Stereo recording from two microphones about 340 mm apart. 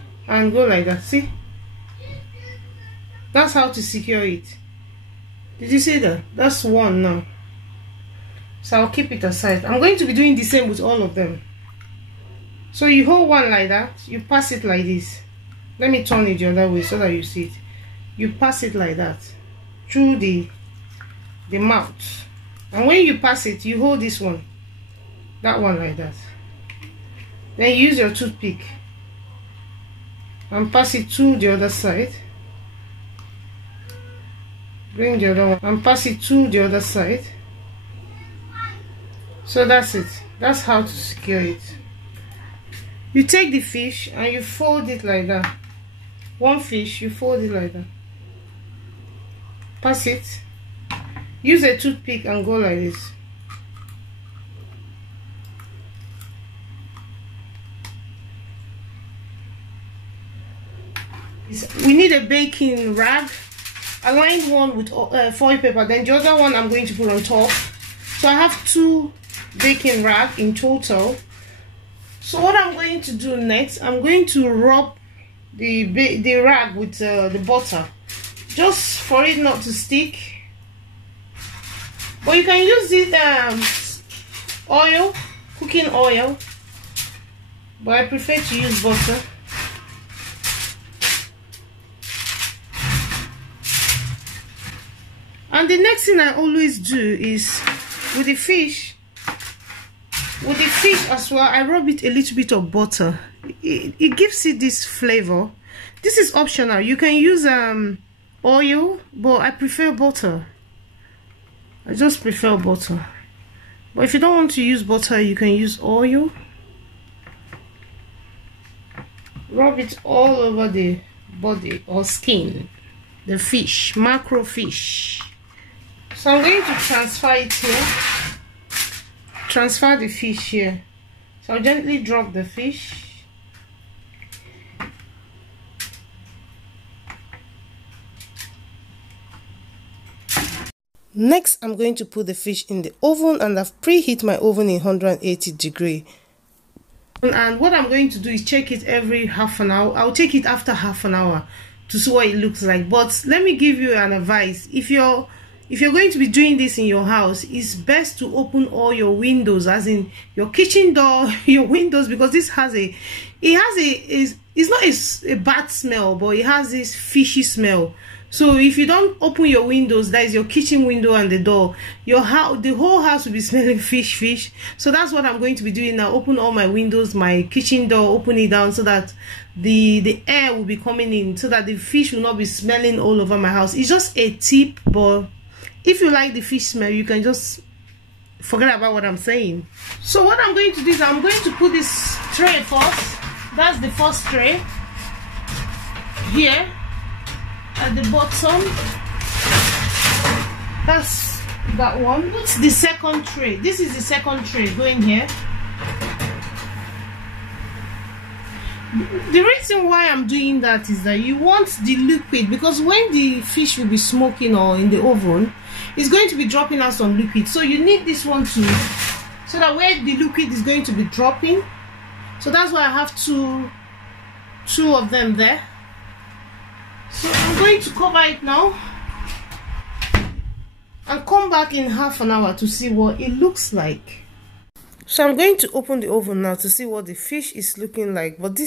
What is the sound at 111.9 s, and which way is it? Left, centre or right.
A woman's voice, right.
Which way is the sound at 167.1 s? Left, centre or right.
Right.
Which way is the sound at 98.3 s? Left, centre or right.
Right.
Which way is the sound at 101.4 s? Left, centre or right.
Right.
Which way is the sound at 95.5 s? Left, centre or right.
Right.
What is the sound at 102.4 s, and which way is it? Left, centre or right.
Speech, right.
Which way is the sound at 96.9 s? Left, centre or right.
Right.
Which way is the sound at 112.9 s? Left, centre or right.
Right.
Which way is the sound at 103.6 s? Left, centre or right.
Right.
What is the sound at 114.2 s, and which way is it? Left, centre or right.
A woman's voice, right.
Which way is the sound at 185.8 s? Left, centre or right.
Right.